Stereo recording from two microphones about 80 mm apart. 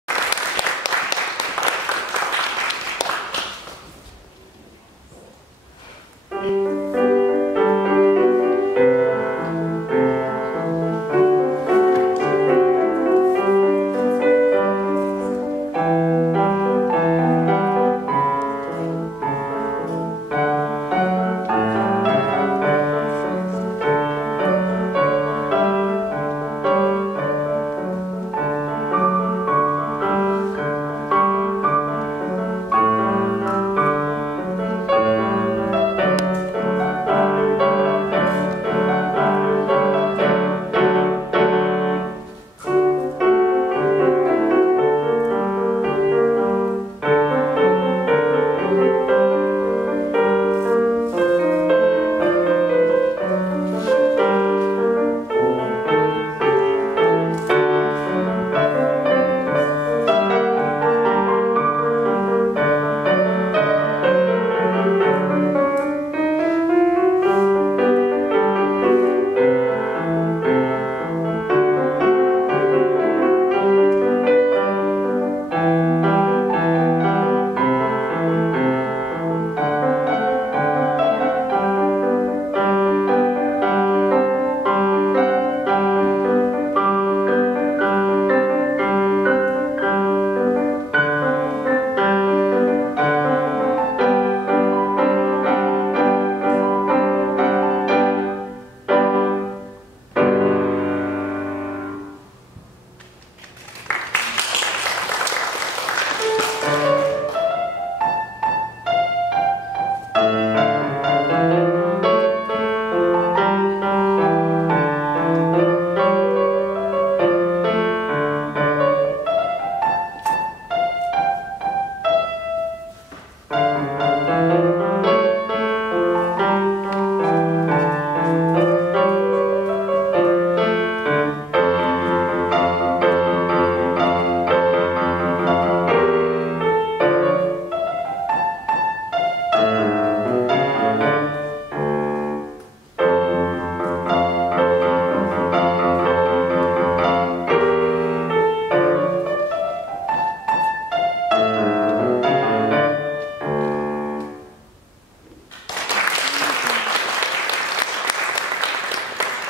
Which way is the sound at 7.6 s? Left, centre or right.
Centre.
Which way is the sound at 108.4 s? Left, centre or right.
Centre.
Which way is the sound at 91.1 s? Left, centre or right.
Centre.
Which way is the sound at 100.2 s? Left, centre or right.
Centre.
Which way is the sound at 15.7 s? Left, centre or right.
Centre.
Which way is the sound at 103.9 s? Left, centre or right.
Left.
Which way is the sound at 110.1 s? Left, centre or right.
Centre.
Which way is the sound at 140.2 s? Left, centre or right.
Centre.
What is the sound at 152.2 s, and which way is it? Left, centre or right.
Music, centre.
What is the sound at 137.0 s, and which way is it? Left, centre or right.
Music, centre.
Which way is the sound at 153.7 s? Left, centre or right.
Centre.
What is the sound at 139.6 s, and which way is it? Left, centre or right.
Music, centre.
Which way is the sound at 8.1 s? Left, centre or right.
Centre.